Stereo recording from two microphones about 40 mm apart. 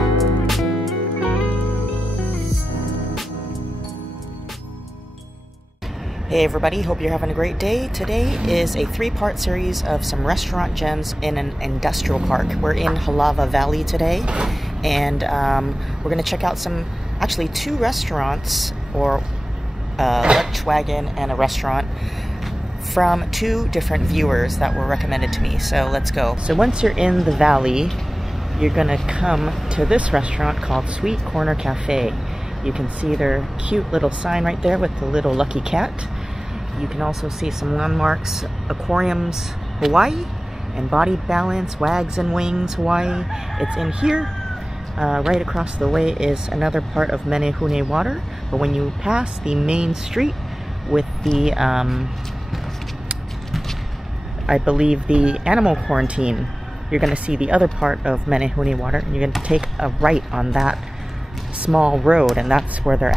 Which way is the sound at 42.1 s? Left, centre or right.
Centre.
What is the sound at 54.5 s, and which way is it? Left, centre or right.
Speech, centre.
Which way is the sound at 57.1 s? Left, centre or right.
Right.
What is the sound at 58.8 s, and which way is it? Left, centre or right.
Speech, centre.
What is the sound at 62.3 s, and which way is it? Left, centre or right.
Speech, centre.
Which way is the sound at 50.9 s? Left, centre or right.
Centre.